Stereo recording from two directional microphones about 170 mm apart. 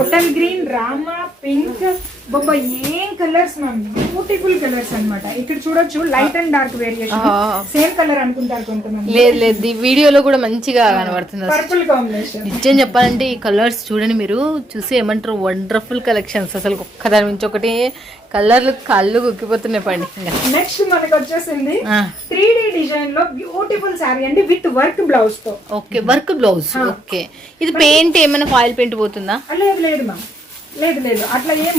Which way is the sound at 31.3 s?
15° left (ahead or behind).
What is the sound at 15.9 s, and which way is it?
A woman's voice, centre (ahead or behind).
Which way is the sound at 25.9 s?
5° right (ahead or behind).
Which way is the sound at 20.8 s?
30° left (ahead or behind).